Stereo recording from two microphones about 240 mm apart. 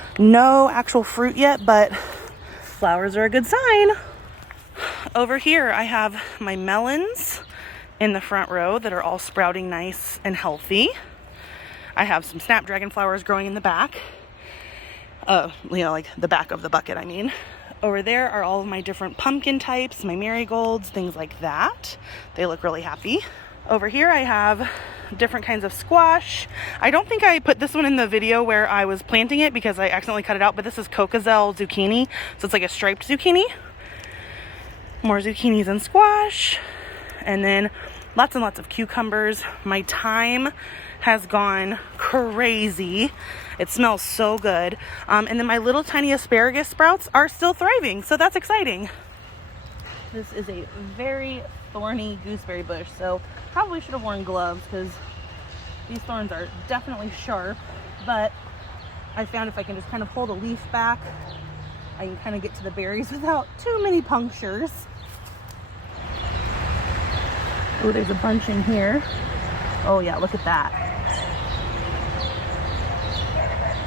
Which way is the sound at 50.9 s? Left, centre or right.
Centre.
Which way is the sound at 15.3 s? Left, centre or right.
Centre.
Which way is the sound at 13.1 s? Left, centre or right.
Left.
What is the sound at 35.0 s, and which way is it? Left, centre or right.
A woman's voice, centre.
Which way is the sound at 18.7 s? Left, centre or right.
Centre.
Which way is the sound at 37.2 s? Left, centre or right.
Centre.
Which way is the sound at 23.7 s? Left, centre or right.
Centre.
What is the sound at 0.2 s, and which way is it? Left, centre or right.
Speech, centre.